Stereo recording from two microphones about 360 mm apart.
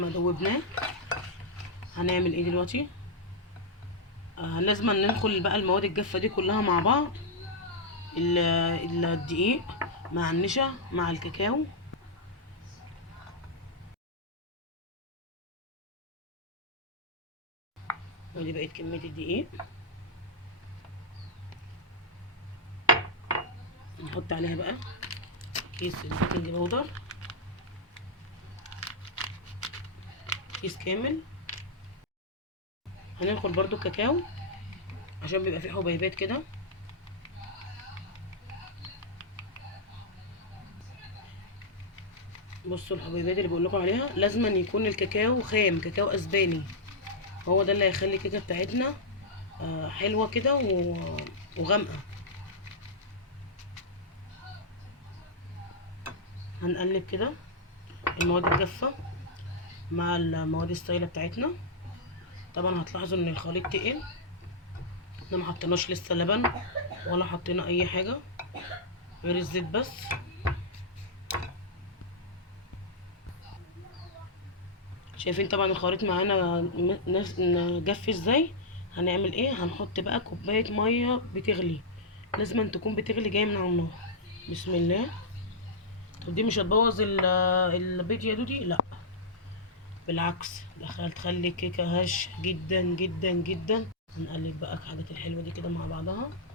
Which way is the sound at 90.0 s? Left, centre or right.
Left.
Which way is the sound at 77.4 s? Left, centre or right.
Left.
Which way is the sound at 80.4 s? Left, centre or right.
Left.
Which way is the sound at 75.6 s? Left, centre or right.
Left.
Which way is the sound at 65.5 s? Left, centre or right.
Left.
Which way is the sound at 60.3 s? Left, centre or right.
Left.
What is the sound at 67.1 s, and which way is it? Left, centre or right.
Speech, left.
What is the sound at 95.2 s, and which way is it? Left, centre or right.
Speech, left.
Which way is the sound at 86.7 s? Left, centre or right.
Left.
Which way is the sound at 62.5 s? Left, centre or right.
Left.